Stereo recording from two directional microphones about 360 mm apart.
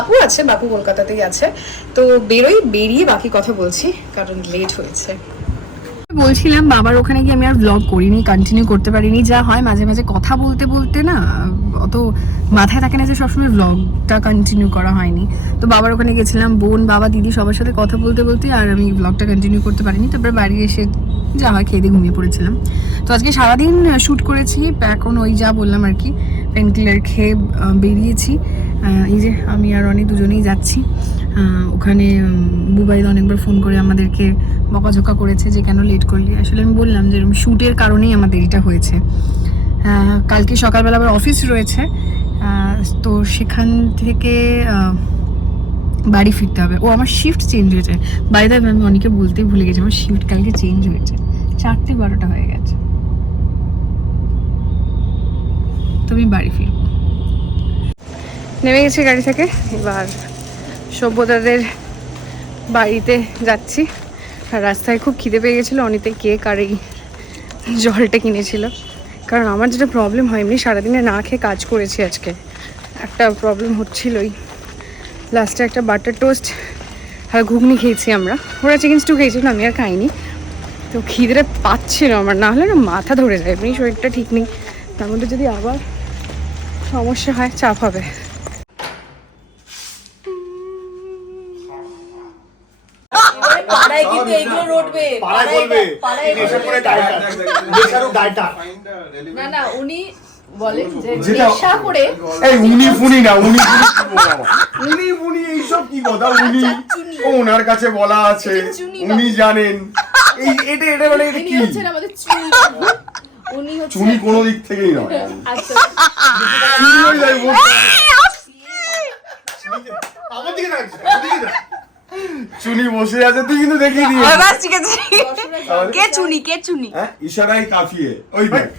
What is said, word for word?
বাপু আছে, বাপু কলকাতাতেই আছে। তো বেরোই, বেরিয়ে বাকি কথা বলছি কারণ লেট হয়েছে। বলছিলাম বাবার ওখানে গিয়ে আমি আর ব্লগ করিনি, কন্টিনিউ করতে পারিনি। যা হয় মাঝে মাঝে কথা বলতে বলতে না অত মাথায় থাকে না যে সবসময় ব্লগটা কন্টিনিউ করা হয়নি। তো বাবার ওখানে গেছিলাম, বোন বাবা দিদি সবার সাথে কথা বলতে বলতে আর আমি ব্লগটা কন্টিনিউ করতে পারিনি। তারপরে বাড়ি এসে যা হয় খেয়ে দিয়ে ঘুমিয়ে পড়েছিলাম। তো আজকে সারাদিন শ্যুট করেছি, এখন ওই যা বললাম আর কি পেন কিলার খেয়ে বেরিয়েছি। এই যে আমি আর অনেক দুজনেই যাচ্ছি ওখানে। বুবাইদা অনেকবার ফোন করে আমাদেরকে বকাঝোকা করেছে যে কেন লেট করলি। আসলে আমি বললাম যে এরকম শ্যুটের কারণেই আমার দেরিটা হয়েছে। কালকে সকালবেলা আবার অফিস রয়েছে, তো সেখান থেকে বাড়ি ফিরতে হবে। ও আমার শিফট চেঞ্জ হয়েছে, বাইরে আমি অনেকে বলতেই ভুলে গেছি আমার শিফট কালকে চেঞ্জ হয়েছে, চারটে বারোটা হয়ে গেছে। তো আমি বাড়ি ফিরবো। নেমে গেছি গাড়ি থেকে, এবার সভ্যতাদের বাড়িতে যাচ্ছি। আর রাস্তায় খুব খিদে পেয়ে গেছিলো, অনিতে কেক আর এই জলটা কিনেছিল। কারণ আমার যেটা প্রবলেম হয়, এমনি সারাদিনে না খেয়ে কাজ করেছি, আজকে একটা প্রবলেম হচ্ছিলোই। লাস্টে একটা বাটার টোস্ট আর ঘুগনি খেয়েছি আমরা, ওরা চিকেন স্টু খেয়েছিল, আমি আর খাইনি। তো খিদেটা পাচ্ছিল আমার, না হলে না মাথা ধরে যায়, এমনি শরীরটা ঠিক নেই, তার মধ্যে যদি আবার সমস্যা হয় চাপ হবে। না না উনি বলেন যে নেশা করে এই উনি ফুনি না উনি উনি ফুনি এইসব কি কথা, উনি ওনার কাছে বলা আছে, উনি জানেন এই এটা এটা মানে এটা কি হচ্ছে আমাদের চুনি, উনি হচ্ছে চুনি কোন দিক থেকেই নয়। আচ্ছা চুনি হই যাই বলতে আমার দিকে তাকাচ্ছিস, ওদিকে না চুনি বসে আছে, তুই কিন্তু দেখিয়ে দিয়ে বাস ঠিক আছে। কে চুনি কে চুনি হ্যাঁ ইশারাই কাফি है ওই দেখ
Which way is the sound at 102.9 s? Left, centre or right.
Centre.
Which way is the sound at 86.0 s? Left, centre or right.
Centre.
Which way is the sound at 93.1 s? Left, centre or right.
Centre.